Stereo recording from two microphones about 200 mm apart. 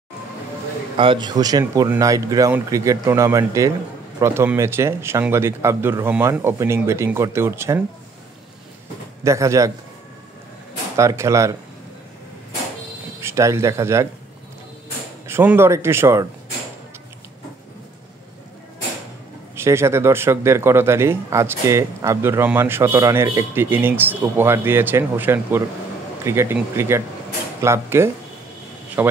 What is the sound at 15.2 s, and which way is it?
Speech, 10° right (ahead or behind).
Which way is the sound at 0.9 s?
25° right (ahead or behind).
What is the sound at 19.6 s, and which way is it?
Speech, 15° right (ahead or behind).